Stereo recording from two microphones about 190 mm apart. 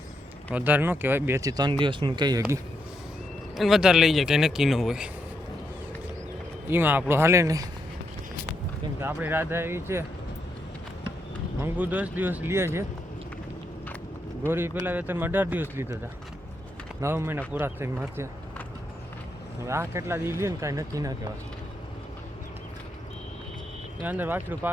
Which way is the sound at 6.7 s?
10° right (ahead or behind).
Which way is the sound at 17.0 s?
15° right (ahead or behind).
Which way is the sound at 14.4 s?
10° right (ahead or behind).